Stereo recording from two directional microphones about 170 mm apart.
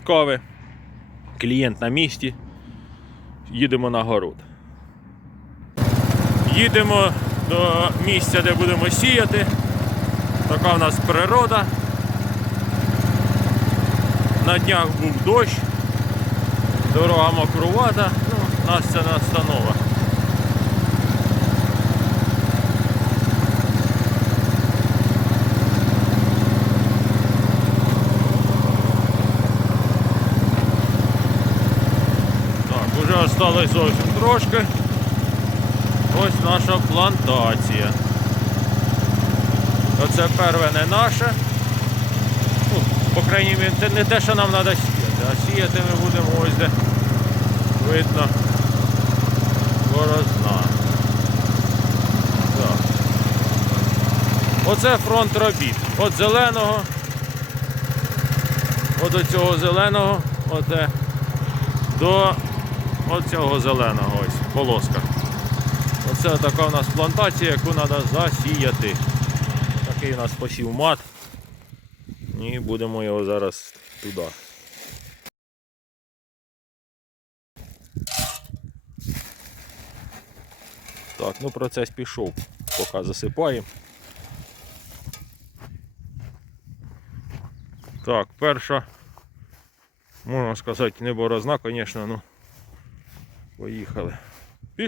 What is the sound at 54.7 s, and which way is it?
Speech, centre (ahead or behind).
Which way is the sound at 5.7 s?
5° right (ahead or behind).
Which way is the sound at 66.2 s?
5° left (ahead or behind).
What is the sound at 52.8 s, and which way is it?
Vehicle, 35° right (ahead or behind).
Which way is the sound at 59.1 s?
Centre (ahead or behind).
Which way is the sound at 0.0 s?
Centre (ahead or behind).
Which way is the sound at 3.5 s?
Centre (ahead or behind).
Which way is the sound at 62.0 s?
Centre (ahead or behind).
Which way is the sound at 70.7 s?
Centre (ahead or behind).